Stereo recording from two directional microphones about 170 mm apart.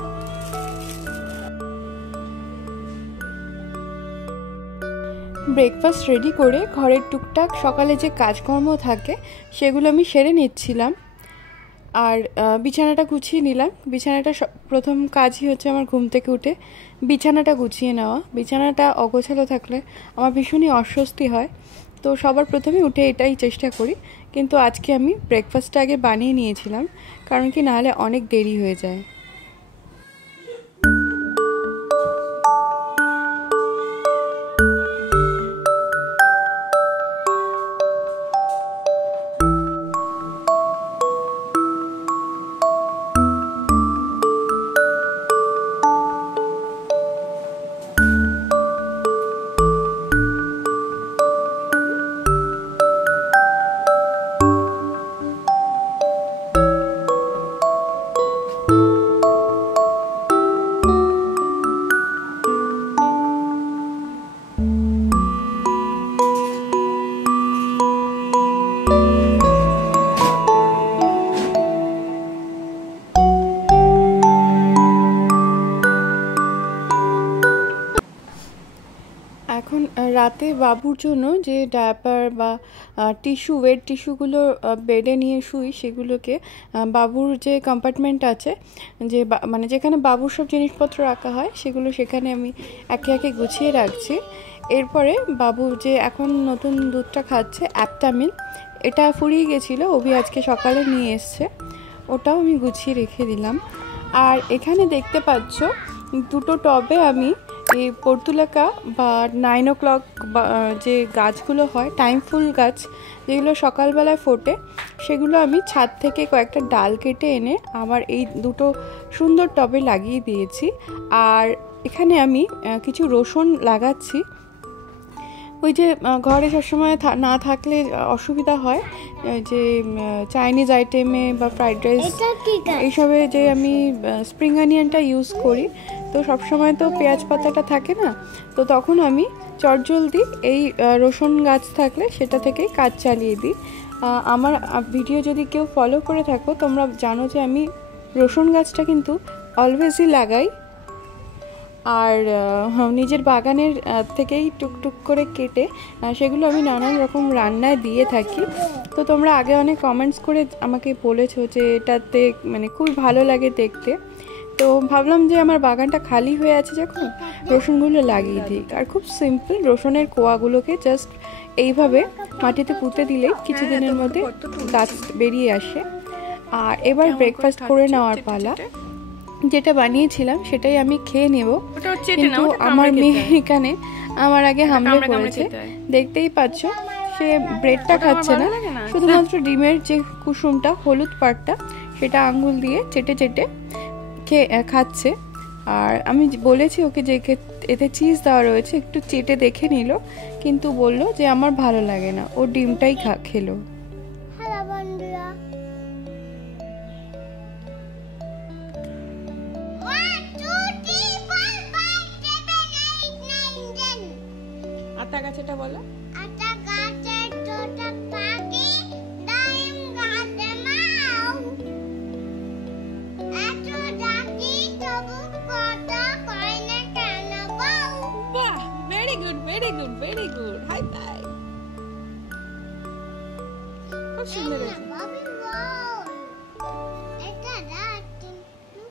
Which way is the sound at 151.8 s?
30° left (ahead or behind).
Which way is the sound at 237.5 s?
20° right (ahead or behind).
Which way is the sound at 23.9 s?
45° left (ahead or behind).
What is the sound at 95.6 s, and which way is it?
Speech, 45° left (ahead or behind).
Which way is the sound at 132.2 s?
35° right (ahead or behind).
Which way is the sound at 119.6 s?
45° left (ahead or behind).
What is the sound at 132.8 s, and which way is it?
Speech, 45° left (ahead or behind).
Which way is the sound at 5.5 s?
40° left (ahead or behind).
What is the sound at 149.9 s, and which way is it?
Speech, 50° left (ahead or behind).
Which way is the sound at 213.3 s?
20° right (ahead or behind).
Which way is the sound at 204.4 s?
5° right (ahead or behind).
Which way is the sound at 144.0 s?
35° left (ahead or behind).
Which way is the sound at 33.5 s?
Centre (ahead or behind).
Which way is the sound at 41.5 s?
Centre (ahead or behind).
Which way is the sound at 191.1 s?
50° left (ahead or behind).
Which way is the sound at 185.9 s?
50° left (ahead or behind).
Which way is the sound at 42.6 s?
Centre (ahead or behind).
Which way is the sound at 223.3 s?
10° right (ahead or behind).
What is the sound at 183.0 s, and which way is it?
A woman's voice, 55° left (ahead or behind).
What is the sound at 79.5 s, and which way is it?
A woman's voice, 45° left (ahead or behind).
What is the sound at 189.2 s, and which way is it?
A woman's voice, 45° left (ahead or behind).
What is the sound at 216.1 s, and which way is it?
Music, 15° right (ahead or behind).